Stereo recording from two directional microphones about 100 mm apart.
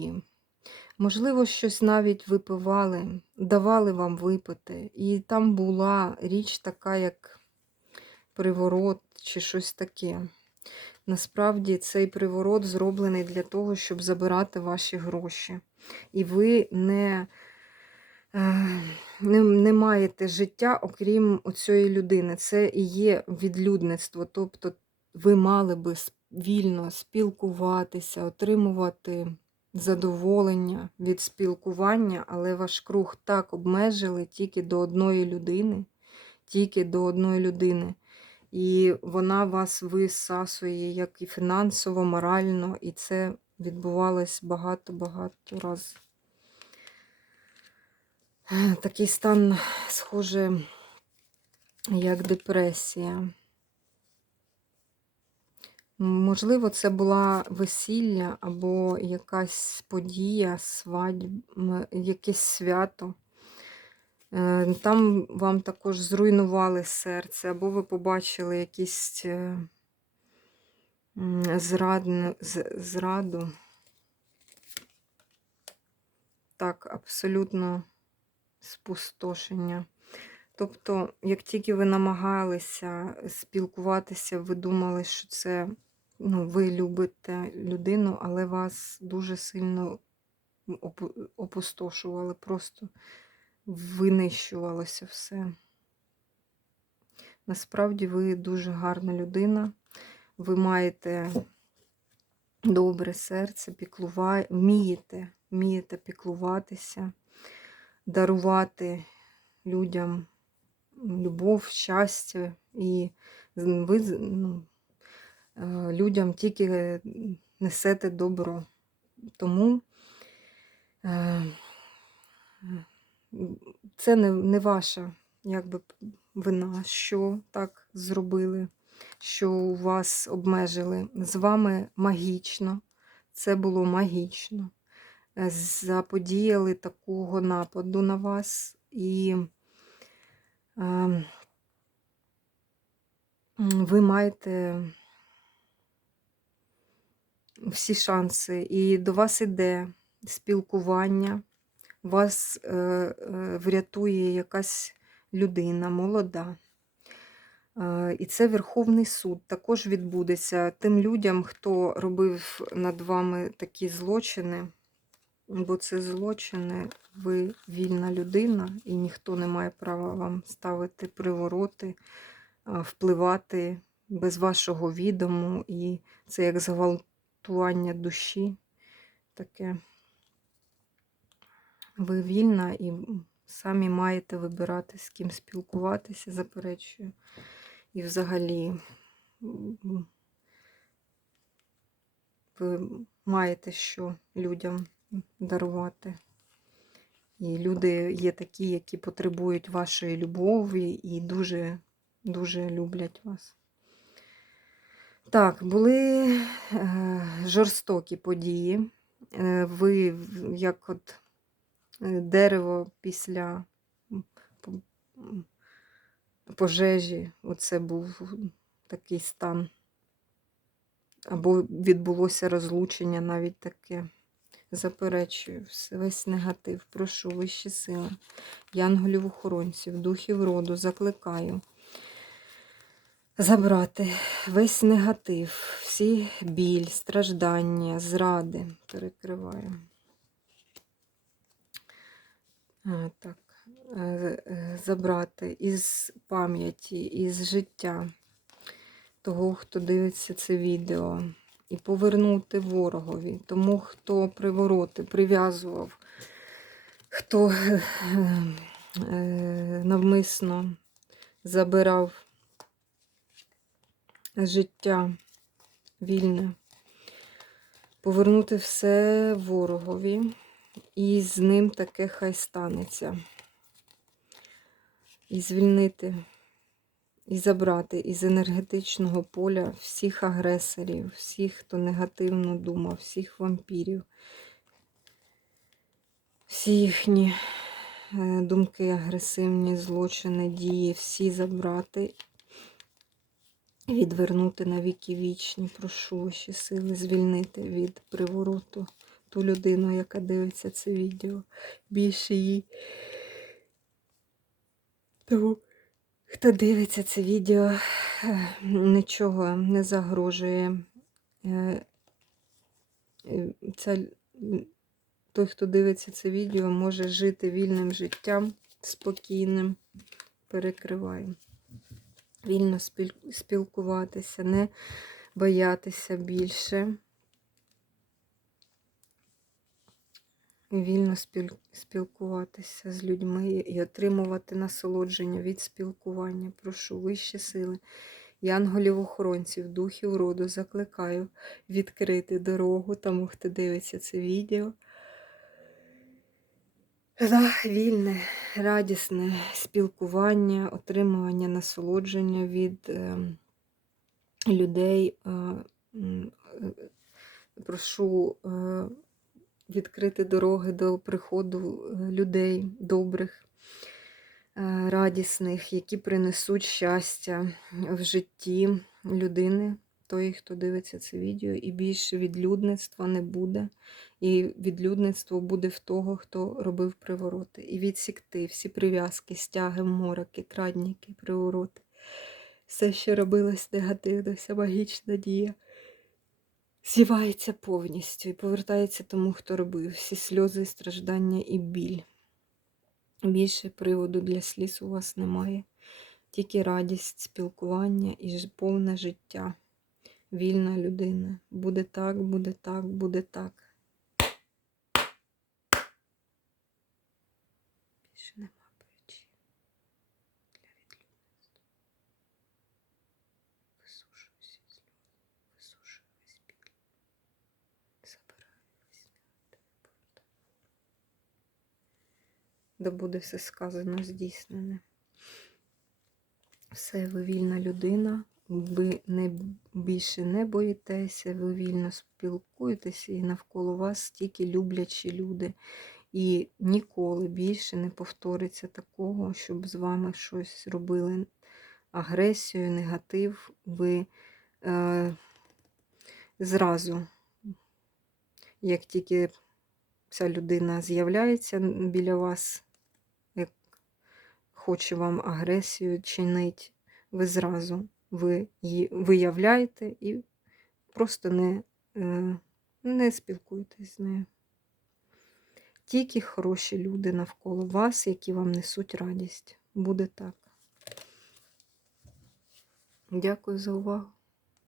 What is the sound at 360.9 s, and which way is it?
Speech, 40° right (ahead or behind).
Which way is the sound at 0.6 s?
45° right (ahead or behind).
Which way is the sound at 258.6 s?
80° right.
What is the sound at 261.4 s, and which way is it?
Speech, 55° right (ahead or behind).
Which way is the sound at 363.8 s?
35° right (ahead or behind).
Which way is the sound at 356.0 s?
65° right (ahead or behind).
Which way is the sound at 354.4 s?
90° right.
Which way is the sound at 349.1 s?
85° right.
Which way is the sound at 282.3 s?
90° right.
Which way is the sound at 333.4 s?
30° right (ahead or behind).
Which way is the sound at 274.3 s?
70° right (ahead or behind).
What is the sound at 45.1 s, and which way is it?
Speech, 40° right (ahead or behind).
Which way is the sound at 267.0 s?
65° right (ahead or behind).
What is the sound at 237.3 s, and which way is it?
Speech, 60° right (ahead or behind).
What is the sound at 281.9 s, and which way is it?
Speech, 65° right (ahead or behind).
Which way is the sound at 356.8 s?
35° right (ahead or behind).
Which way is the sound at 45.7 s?
55° right (ahead or behind).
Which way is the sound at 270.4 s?
90° right.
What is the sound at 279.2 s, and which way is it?
Speech, 75° right (ahead or behind).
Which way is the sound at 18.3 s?
35° right (ahead or behind).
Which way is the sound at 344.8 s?
65° right (ahead or behind).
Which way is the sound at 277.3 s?
75° right (ahead or behind).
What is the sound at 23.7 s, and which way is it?
Speech, 45° right (ahead or behind).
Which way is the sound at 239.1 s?
40° right (ahead or behind).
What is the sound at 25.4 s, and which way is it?
A woman's voice, 65° right (ahead or behind).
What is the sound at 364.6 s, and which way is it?
Speech, 40° right (ahead or behind).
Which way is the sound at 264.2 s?
75° right (ahead or behind).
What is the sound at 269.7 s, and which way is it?
Speech, 50° right (ahead or behind).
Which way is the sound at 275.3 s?
65° right (ahead or behind).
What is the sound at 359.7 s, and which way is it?
Speech, 65° right (ahead or behind).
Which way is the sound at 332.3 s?
45° right (ahead or behind).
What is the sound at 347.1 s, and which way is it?
Speech, 35° right (ahead or behind).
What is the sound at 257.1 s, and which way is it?
Speech, 30° right (ahead or behind).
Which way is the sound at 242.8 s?
45° right (ahead or behind).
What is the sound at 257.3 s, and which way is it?
Speech, 50° right (ahead or behind).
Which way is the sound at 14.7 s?
40° right (ahead or behind).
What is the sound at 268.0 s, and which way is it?
Speech, 85° right.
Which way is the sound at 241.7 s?
35° right (ahead or behind).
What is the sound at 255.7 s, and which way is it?
Sniff, 20° right (ahead or behind).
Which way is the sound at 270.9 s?
70° right (ahead or behind).